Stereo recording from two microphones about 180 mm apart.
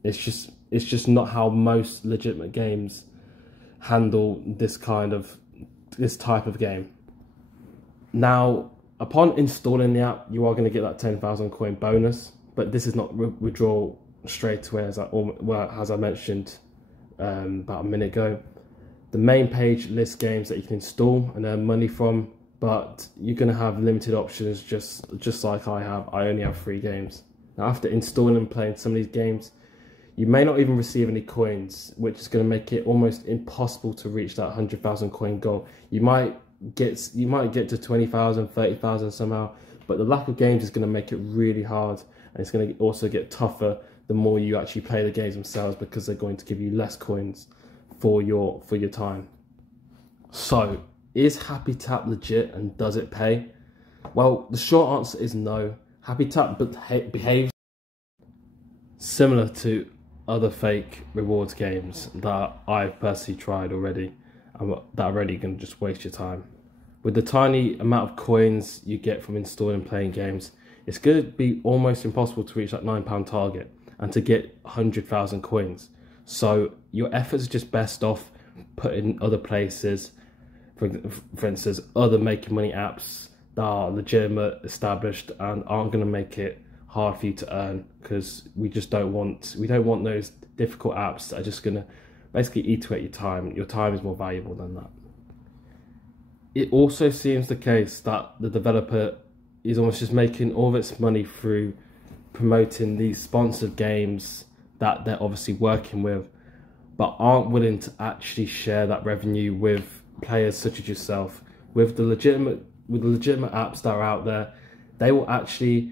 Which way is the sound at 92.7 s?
5° left (ahead or behind).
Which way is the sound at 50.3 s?
Centre (ahead or behind).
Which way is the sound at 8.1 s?
Centre (ahead or behind).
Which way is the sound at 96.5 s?
5° left (ahead or behind).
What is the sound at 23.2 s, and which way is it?
Speech, 15° left (ahead or behind).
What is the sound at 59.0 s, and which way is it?
Speech, centre (ahead or behind).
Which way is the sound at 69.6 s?
Centre (ahead or behind).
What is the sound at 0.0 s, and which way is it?
Speech, 15° left (ahead or behind).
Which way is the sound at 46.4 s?
20° left (ahead or behind).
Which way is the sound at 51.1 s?
15° left (ahead or behind).